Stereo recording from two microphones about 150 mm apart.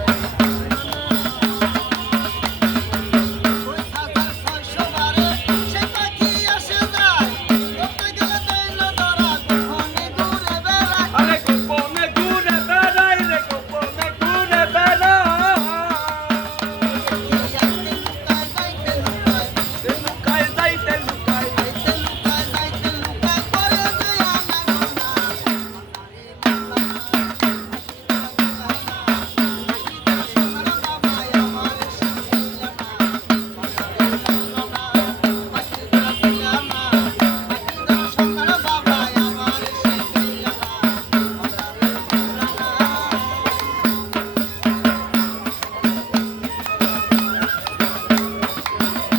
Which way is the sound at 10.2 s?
10° right (ahead or behind).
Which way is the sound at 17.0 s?
15° right (ahead or behind).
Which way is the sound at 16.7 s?
Centre (ahead or behind).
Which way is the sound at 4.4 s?
15° right (ahead or behind).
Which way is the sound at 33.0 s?
5° left (ahead or behind).